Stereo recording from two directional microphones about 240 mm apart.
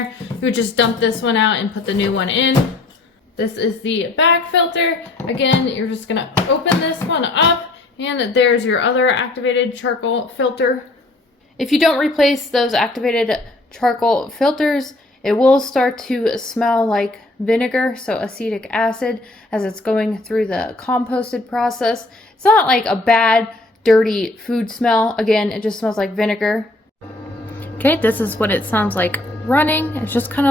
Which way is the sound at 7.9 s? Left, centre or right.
Left.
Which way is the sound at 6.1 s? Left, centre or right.
Left.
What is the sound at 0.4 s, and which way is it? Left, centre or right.
A woman's voice, left.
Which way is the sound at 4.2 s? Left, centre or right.
Left.